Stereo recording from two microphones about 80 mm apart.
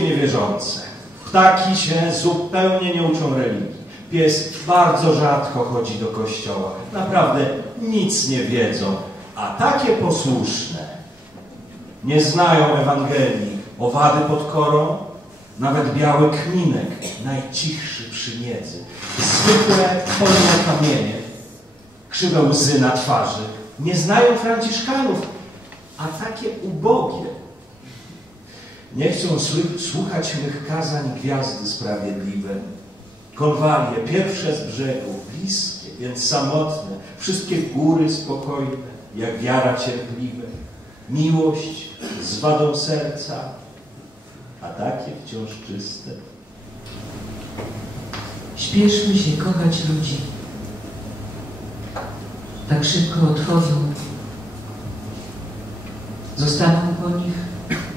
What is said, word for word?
niewierzące. Ptaki się zupełnie nie uczą religii. Pies bardzo rzadko chodzi do kościoła. Naprawdę nic nie wiedzą. A takie posłuszne nie znają Ewangelii, owady pod korą, nawet biały kminek, najcichszy przy miedzy, zwykłe polne kamienie, krzywe łzy na twarzy, nie znają Franciszkanów, a takie ubogie nie chcą słuchać mych kazań gwiazdy sprawiedliwe. Konwalie, pierwsze z brzegu, bliskie, więc samotne, wszystkie góry spokojne, jak wiara cierpliwe, miłość z wadą serca, a takie wciąż czyste. Śpieszmy się kochać ludzi. Tak szybko odchodzą. Zostaną po nich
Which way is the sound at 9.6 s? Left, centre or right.
Right.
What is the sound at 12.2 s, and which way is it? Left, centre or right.
A man's voice, right.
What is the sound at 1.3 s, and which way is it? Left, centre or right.
A man's voice, right.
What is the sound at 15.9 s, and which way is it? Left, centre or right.
A man's voice, right.